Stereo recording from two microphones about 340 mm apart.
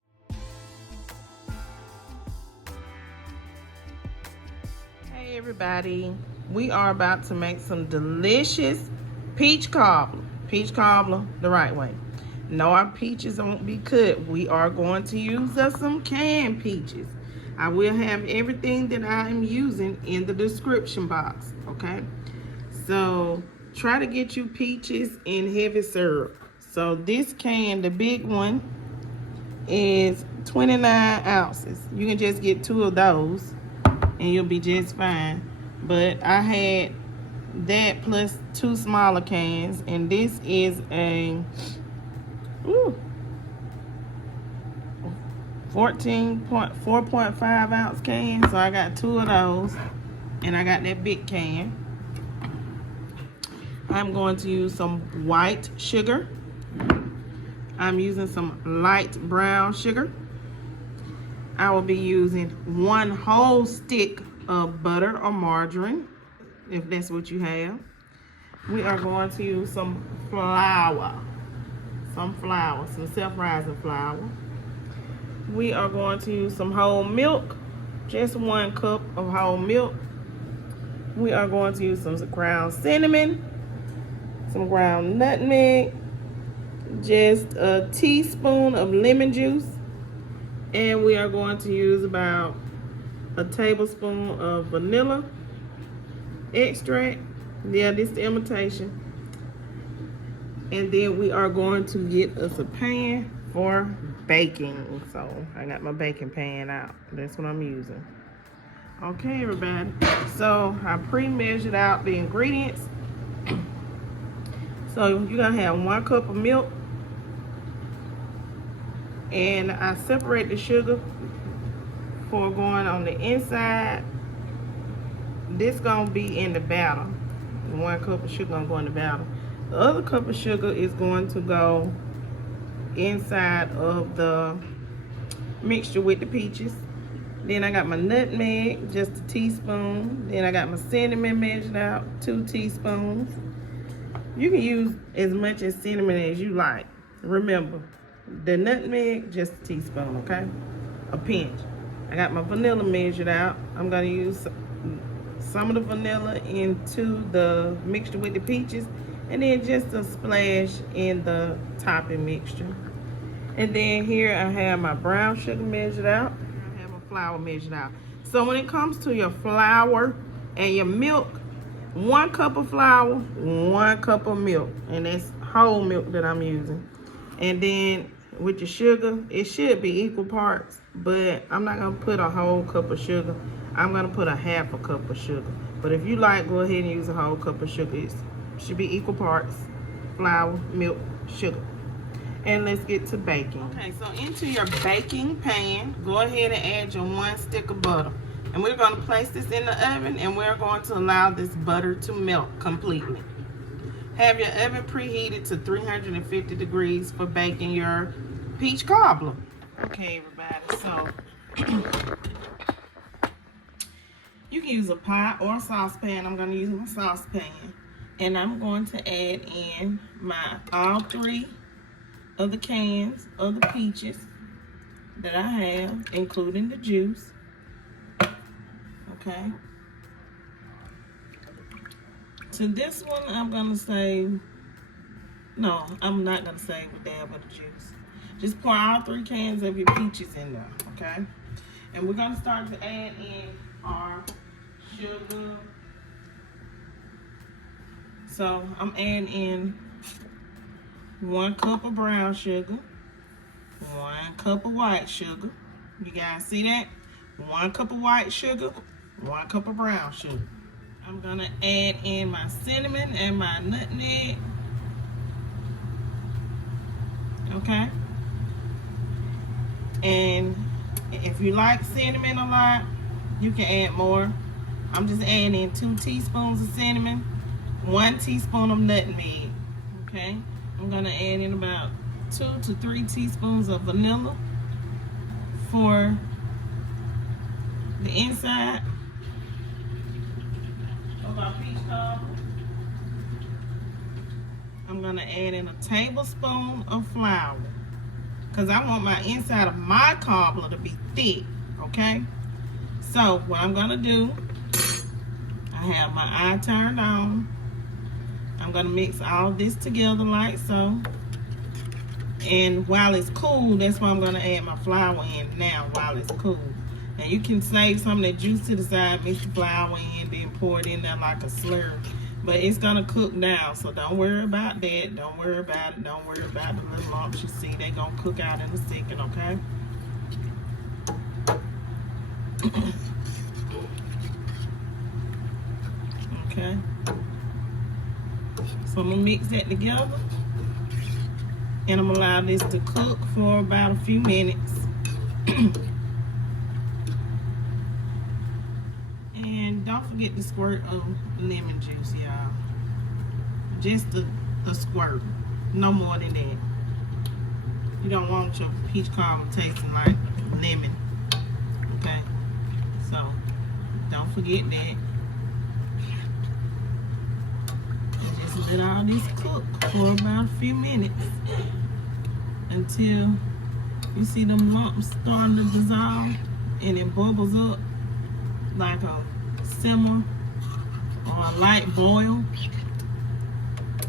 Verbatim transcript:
Hey everybody, we are about to make some delicious peach cobbler. Peach cobbler the right way. No, our peaches won't be cut. We are going to use us some canned peaches. I will have everything that I am using in the description box, okay? So try to get you peaches in heavy syrup. So this can, the big one, is twenty-nine ounces. You can just get two of those and you'll be just fine. But I had that plus two smaller cans, and this is a ooh, fourteen point four point five ounce can. So I got two of those, and I got that big can. I'm going to use some white sugar. I'm using some light brown sugar. I will be using one whole stick of butter or margarine, if that's what you have. We are going to use some flour. Some flour, some self-rising flour. We are going to use some whole milk, just one cup of whole milk. We are going to use some ground cinnamon, some ground nutmeg, just a teaspoon of lemon juice, and we are going to use about a tablespoon of vanilla extract. Yeah, this is the imitation. And then we are going to get us a pan for baking. So I got my baking pan out. That's what I'm using. Okay, everybody. So I pre-measured out the ingredients. So you're gonna have one cup of milk. And I separate the sugar for going on the inside. This gonna be in the batter. One cup of sugar gonna go in the batter. The other cup of sugar is going to go inside of the mixture with the peaches. Then I got my nutmeg, just a teaspoon. Then I got my cinnamon measured out, two teaspoons. You can use as much as cinnamon as you like. Remember, the nutmeg, just a teaspoon, okay? A pinch. I got my vanilla measured out. I'm gonna use some of the vanilla into the mixture with the peaches, and then just a splash in the topping mixture. And then here I have my brown sugar measured out. I have my flour measured out. So when it comes to your flour and your milk, one cup of flour, one cup of milk, and that's whole milk that I'm using. And then with your sugar, it should be equal parts, but I'm not gonna put a whole cup of sugar. I'm gonna put a half a cup of sugar. But if you like, go ahead and use a whole cup of sugar. It should be equal parts, flour, milk, sugar. And let's get to baking. Okay, so into your baking pan, go ahead and add your one stick of butter. And we're gonna place this in the oven, and we're going to allow this butter to melt completely. Have your oven preheated to three hundred fifty degrees for baking your peach cobbler. Okay, everybody, so You can use a pot or a saucepan. I'm going to use my saucepan. And I'm going to add in my all three of the cans of the peaches that I have, including the juice. Okay. To this one, I'm going to say, no, I'm not going to say with dab of the juice. Just pour all three cans of your peaches in there, okay? And we're going to start to add in our sugar. So I'm adding in one cup of brown sugar, one cup of white sugar. You guys see that? One cup of white sugar, one cup of brown sugar. I'm gonna add in my cinnamon and my nutmeg. Okay. And if you like cinnamon a lot, you can add more. I'm just adding in two teaspoons of cinnamon, one teaspoon of nutmeg. Okay. I'm gonna add in about two to three teaspoons of vanilla for the inside of our peach cobbler. I'm gonna add in a tablespoon of flour because I want my inside of my cobbler to be thick, okay? So what I'm gonna do, I have my eye turned on. I'm gonna mix all this together like so. And while it's cool, that's why I'm gonna add my flour in now while it's cool. Now you can save some of that juice to the side, mix the flour in, then pour it in there like a slurry. But it's gonna cook down, so don't worry about that. Don't worry about it. Don't worry about the little lumps you see. They're gonna cook out in a second, okay? Okay. So I'm gonna mix that together. And I'm gonna allow this to cook for about a few minutes. And don't forget the squirt of lemon juice, y'all. Just a, a squirt, no more than that. You don't want your peach cobbler tasting like lemon, okay? So don't forget that. And just let all this cook for about a few minutes until you see them lumps starting to dissolve and it bubbles up like a simmer or a light boil.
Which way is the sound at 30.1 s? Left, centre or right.
Right.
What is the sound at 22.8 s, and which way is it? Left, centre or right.
Speech, centre.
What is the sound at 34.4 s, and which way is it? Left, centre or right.
Speech, centre.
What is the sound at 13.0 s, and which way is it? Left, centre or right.
Speech, centre.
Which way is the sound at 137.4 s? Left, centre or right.
Centre.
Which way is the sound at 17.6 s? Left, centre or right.
Centre.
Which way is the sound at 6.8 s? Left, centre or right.
Centre.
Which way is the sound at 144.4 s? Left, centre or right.
Centre.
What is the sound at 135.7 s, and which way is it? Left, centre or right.
A woman's voice, centre.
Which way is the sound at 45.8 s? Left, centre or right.
Centre.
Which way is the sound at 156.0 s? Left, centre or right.
Centre.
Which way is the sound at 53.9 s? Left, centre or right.
Centre.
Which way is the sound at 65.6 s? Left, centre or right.
Centre.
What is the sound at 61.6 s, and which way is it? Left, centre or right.
A woman's voice, centre.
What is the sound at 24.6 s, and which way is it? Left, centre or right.
Speech, right.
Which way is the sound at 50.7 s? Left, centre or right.
Centre.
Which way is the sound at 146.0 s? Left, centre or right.
Centre.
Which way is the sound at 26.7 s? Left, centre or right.
Centre.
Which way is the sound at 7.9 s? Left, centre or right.
Right.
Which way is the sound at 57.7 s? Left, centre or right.
Centre.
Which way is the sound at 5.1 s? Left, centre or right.
Centre.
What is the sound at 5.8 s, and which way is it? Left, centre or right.
Speech, right.